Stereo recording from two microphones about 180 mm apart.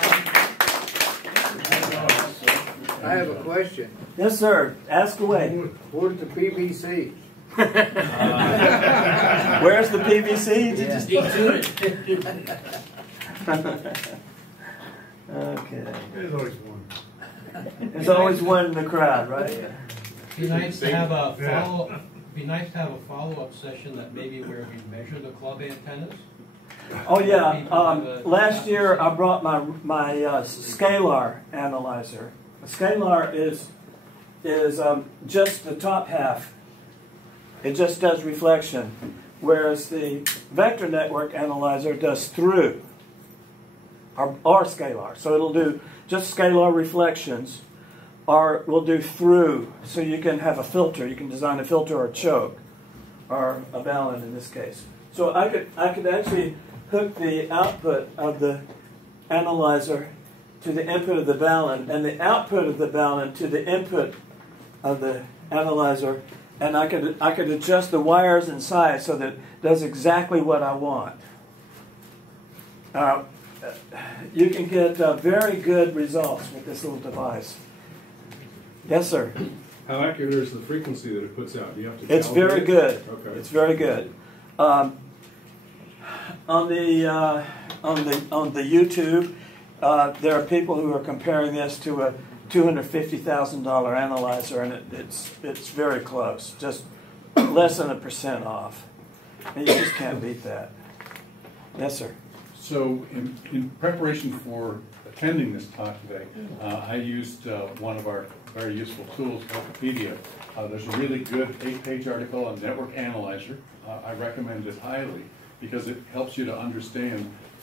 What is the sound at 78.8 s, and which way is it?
Speech, centre (ahead or behind).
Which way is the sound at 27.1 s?
5° left (ahead or behind).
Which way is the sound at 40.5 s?
5° right (ahead or behind).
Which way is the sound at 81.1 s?
45° left (ahead or behind).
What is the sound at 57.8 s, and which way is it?
Speech, 20° right (ahead or behind).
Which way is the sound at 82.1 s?
Centre (ahead or behind).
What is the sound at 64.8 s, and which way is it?
Speech, 20° right (ahead or behind).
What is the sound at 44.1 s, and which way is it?
A man's voice, 5° right (ahead or behind).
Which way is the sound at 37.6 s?
5° right (ahead or behind).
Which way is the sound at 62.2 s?
20° right (ahead or behind).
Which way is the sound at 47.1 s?
10° right (ahead or behind).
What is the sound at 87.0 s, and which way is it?
Speech, 5° left (ahead or behind).